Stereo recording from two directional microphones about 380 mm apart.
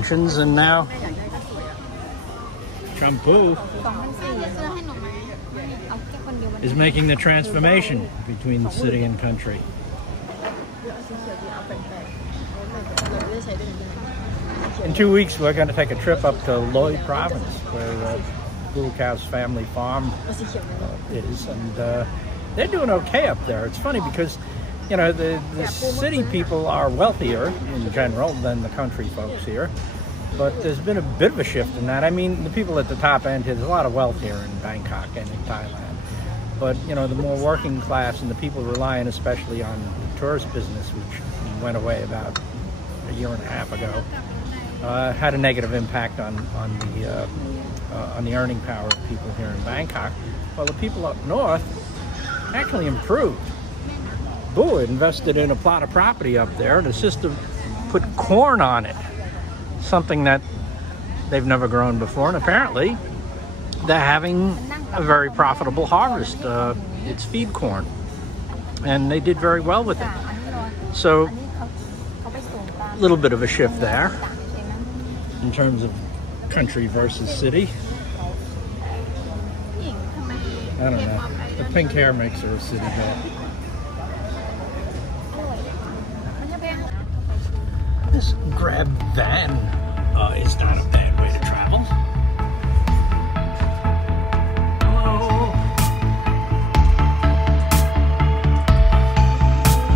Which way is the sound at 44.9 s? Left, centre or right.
Centre.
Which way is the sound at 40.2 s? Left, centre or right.
Centre.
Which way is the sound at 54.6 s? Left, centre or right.
Centre.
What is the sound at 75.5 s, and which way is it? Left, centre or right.
Speech, centre.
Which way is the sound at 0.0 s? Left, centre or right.
Centre.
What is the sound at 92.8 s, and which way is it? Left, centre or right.
Music, centre.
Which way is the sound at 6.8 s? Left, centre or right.
Left.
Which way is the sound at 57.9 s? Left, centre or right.
Centre.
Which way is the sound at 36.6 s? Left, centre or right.
Centre.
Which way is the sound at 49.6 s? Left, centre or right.
Centre.